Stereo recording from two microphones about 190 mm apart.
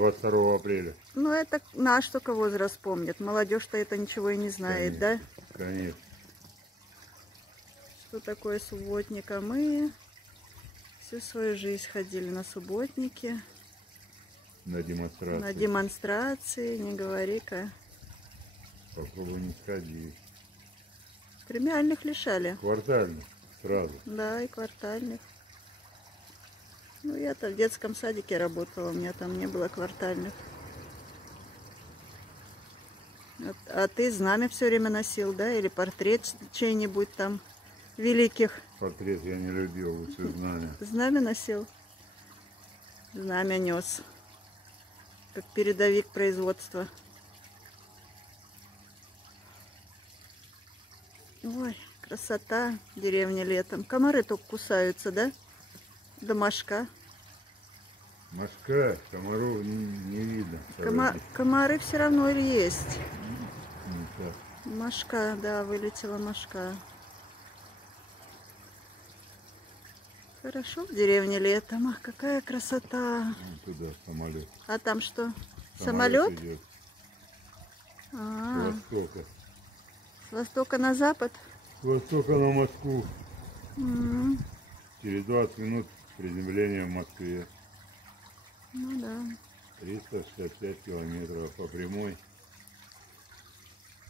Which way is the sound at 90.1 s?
50° right (ahead or behind).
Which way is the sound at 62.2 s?
25° left (ahead or behind).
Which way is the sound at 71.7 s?
15° left (ahead or behind).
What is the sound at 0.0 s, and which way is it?
Speech, 60° right (ahead or behind).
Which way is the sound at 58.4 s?
60° right (ahead or behind).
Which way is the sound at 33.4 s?
20° left (ahead or behind).